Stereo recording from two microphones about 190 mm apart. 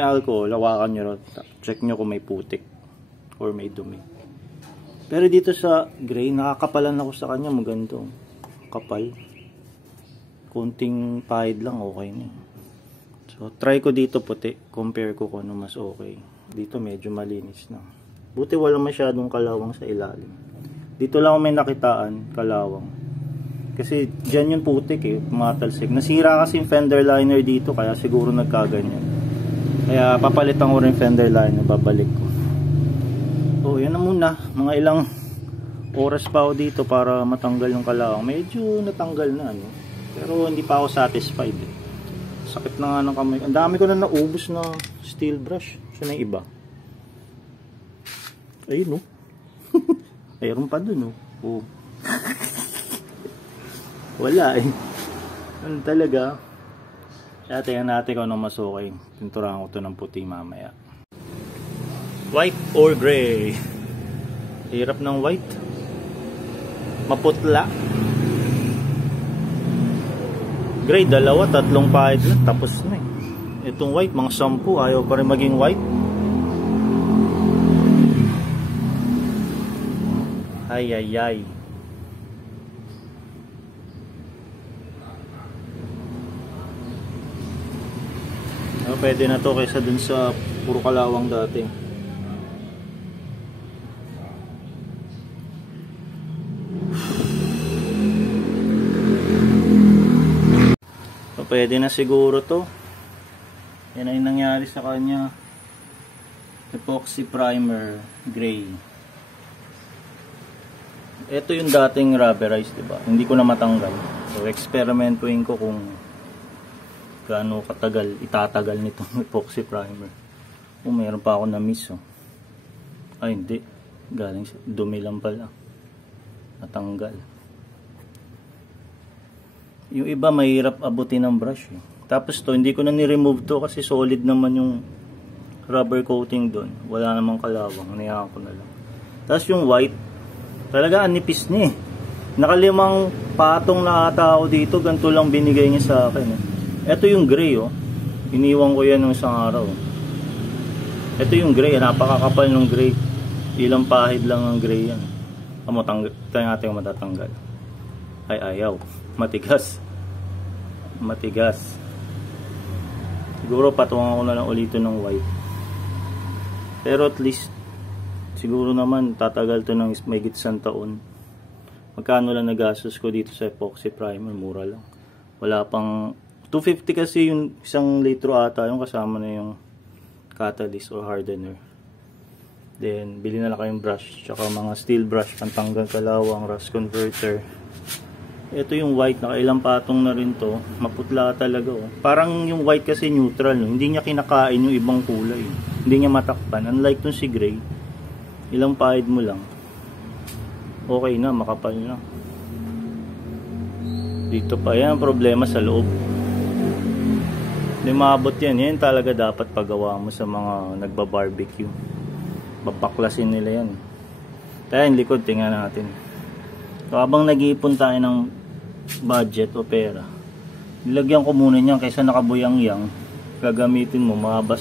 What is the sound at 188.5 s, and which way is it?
A man's voice, centre (ahead or behind).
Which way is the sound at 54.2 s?
20° left (ahead or behind).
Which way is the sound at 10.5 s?
10° left (ahead or behind).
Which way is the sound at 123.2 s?
Centre (ahead or behind).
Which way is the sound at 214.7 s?
5° left (ahead or behind).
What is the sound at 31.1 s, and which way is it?
Speech, 15° right (ahead or behind).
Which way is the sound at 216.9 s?
Centre (ahead or behind).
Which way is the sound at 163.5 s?
10° left (ahead or behind).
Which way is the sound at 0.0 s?
10° left (ahead or behind).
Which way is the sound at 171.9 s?
5° right (ahead or behind).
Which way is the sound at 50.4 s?
10° left (ahead or behind).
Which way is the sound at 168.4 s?
10° left (ahead or behind).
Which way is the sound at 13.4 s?
Centre (ahead or behind).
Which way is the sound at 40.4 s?
Centre (ahead or behind).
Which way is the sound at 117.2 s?
5° right (ahead or behind).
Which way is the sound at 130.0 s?
Centre (ahead or behind).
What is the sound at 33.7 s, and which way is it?
Speech, 5° left (ahead or behind).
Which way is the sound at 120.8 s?
5° right (ahead or behind).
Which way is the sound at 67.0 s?
Centre (ahead or behind).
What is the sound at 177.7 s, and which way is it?
Speech, 20° left (ahead or behind).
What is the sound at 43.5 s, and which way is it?
Speech, 15° right (ahead or behind).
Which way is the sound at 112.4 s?
Centre (ahead or behind).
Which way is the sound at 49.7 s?
15° left (ahead or behind).